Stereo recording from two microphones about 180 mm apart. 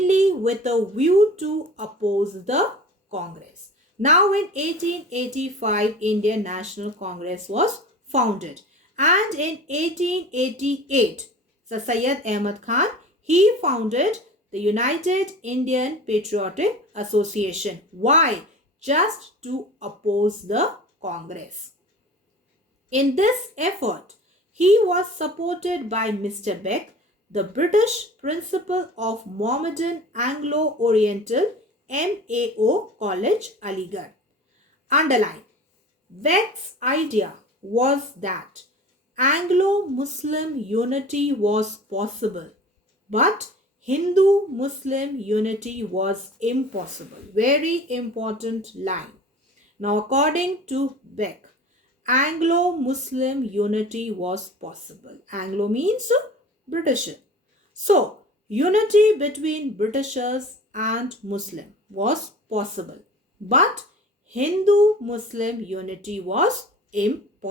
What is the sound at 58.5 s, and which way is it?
Speech, 40° right (ahead or behind).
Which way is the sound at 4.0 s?
40° right (ahead or behind).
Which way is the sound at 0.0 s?
40° right (ahead or behind).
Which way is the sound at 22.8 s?
40° right (ahead or behind).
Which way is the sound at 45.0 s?
40° right (ahead or behind).